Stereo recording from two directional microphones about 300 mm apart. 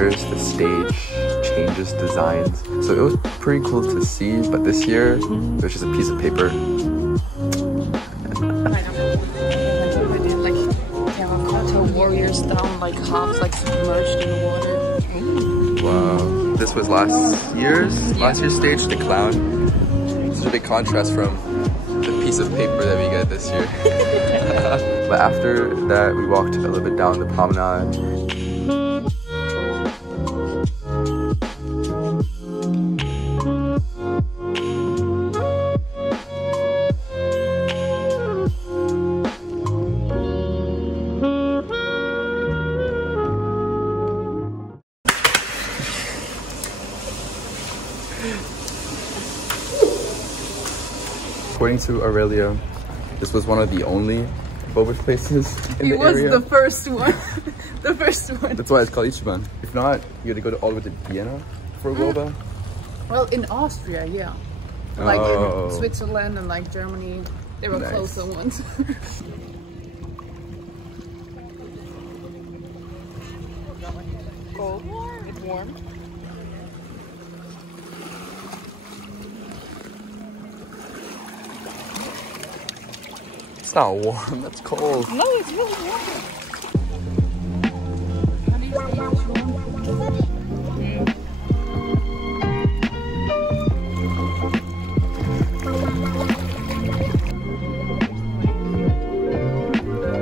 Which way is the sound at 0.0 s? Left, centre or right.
Centre.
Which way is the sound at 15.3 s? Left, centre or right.
Centre.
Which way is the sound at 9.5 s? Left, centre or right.
Centre.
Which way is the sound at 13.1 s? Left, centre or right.
Centre.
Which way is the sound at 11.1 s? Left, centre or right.
Left.